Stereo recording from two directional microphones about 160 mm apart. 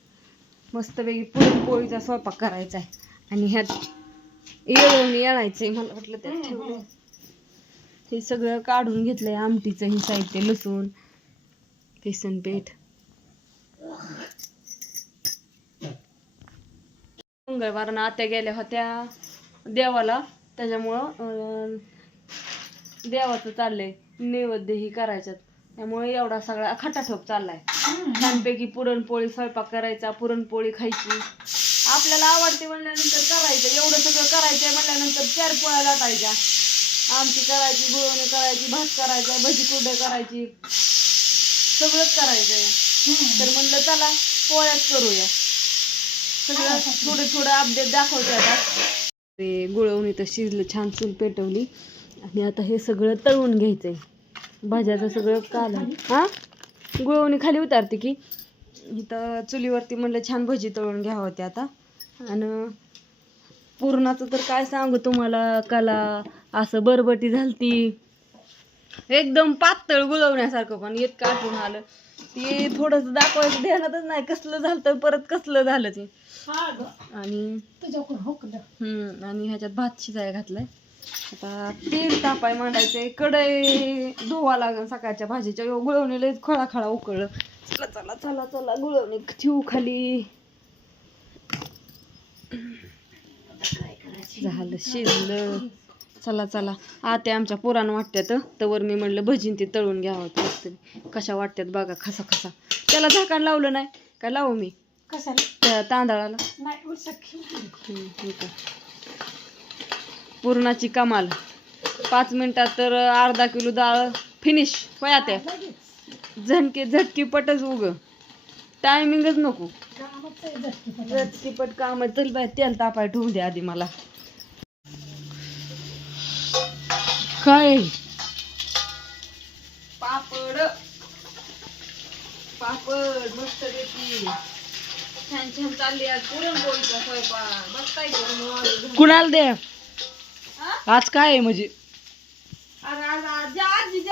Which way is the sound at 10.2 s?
15° right (ahead or behind).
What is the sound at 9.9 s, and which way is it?
Speech, 30° right (ahead or behind).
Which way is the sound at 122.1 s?
35° right (ahead or behind).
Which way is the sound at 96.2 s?
15° left (ahead or behind).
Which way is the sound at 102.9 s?
5° right (ahead or behind).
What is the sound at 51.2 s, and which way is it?
Speech, 25° left (ahead or behind).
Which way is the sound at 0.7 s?
20° right (ahead or behind).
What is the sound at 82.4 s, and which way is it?
Speech, 10° right (ahead or behind).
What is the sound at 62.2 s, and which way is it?
Speech, 5° right (ahead or behind).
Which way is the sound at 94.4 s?
5° right (ahead or behind).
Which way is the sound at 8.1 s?
15° right (ahead or behind).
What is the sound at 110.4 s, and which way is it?
Speech, 5° right (ahead or behind).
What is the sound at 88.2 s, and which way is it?
Speech, 30° left (ahead or behind).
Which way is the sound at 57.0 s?
5° left (ahead or behind).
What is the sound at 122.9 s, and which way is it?
Speech, 5° right (ahead or behind).